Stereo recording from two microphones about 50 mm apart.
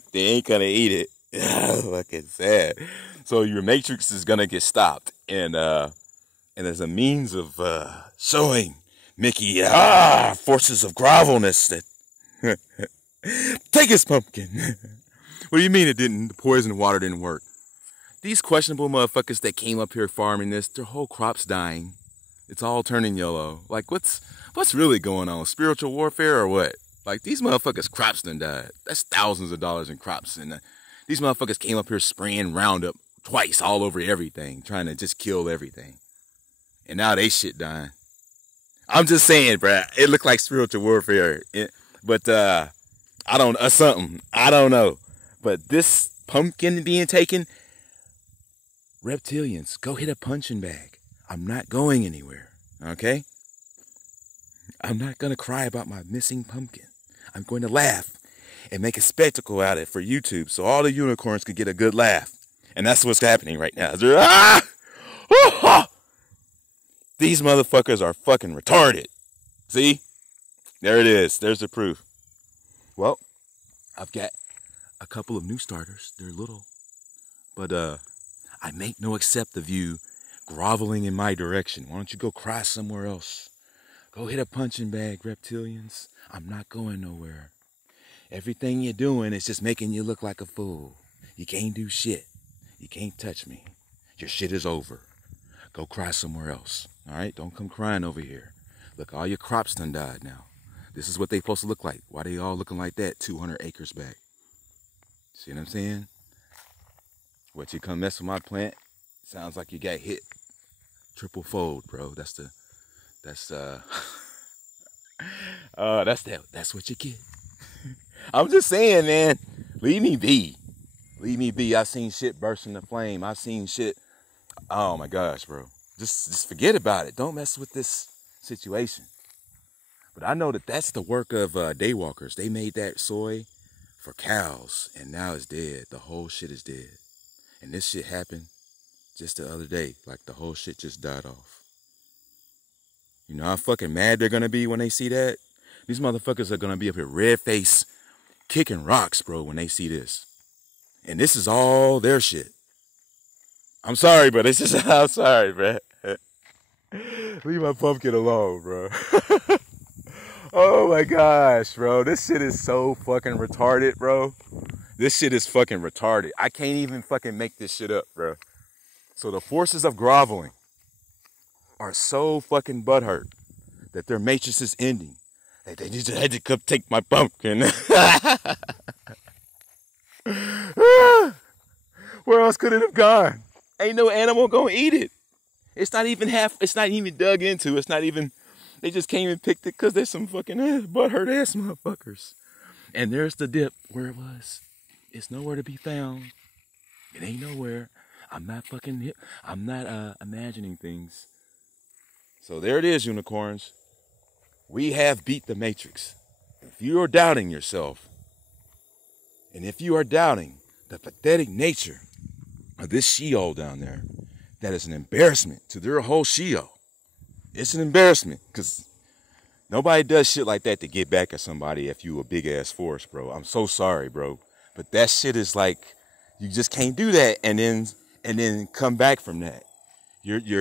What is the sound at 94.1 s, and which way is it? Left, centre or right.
Speech, centre.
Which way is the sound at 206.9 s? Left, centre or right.
Centre.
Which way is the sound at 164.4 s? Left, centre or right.
Centre.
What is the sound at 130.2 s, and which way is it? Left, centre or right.
Speech, right.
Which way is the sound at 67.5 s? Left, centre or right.
Left.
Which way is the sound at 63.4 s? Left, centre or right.
Left.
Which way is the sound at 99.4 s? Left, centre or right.
Left.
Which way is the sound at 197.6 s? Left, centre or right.
Centre.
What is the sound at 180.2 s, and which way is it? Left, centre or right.
Gasp, right.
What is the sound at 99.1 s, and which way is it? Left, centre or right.
Speech, left.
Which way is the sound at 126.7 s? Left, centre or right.
Centre.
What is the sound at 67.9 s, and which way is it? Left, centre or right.
Speech, centre.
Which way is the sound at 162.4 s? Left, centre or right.
Right.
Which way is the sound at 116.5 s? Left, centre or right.
Left.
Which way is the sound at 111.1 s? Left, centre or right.
Left.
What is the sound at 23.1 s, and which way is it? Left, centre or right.
Speech, left.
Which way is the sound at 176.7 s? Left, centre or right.
Centre.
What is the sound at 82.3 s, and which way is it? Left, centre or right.
Speech, left.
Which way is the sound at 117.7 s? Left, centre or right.
Centre.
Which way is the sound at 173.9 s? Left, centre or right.
Right.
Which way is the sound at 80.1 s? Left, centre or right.
Centre.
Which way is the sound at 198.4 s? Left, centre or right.
Right.